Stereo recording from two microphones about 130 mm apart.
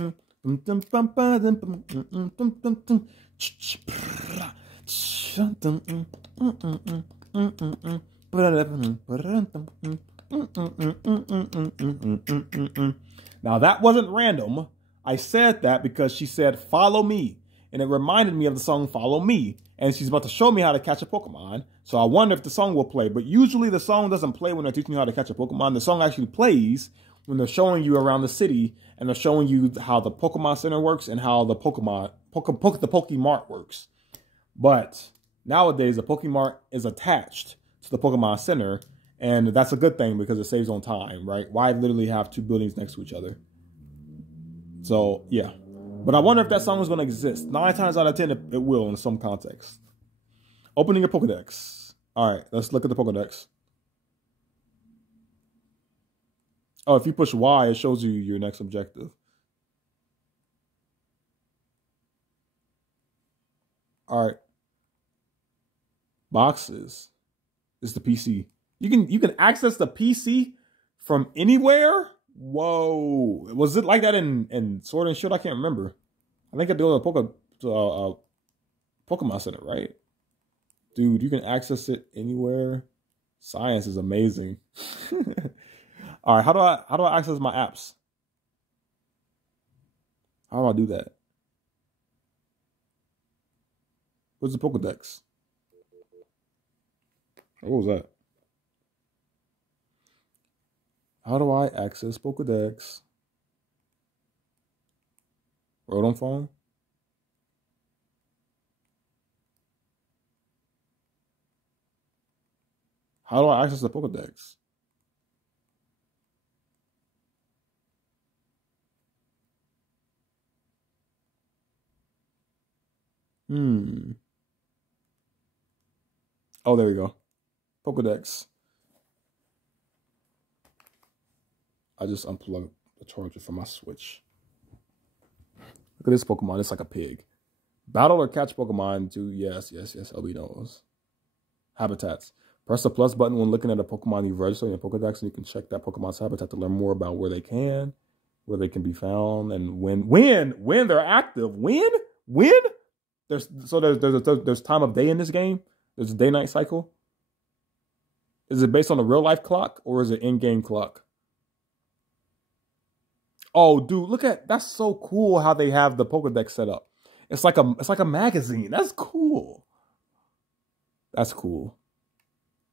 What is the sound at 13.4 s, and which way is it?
Speech, 50° right (ahead or behind).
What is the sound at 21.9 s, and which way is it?
Speech, 50° right (ahead or behind).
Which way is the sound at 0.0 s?
50° right (ahead or behind).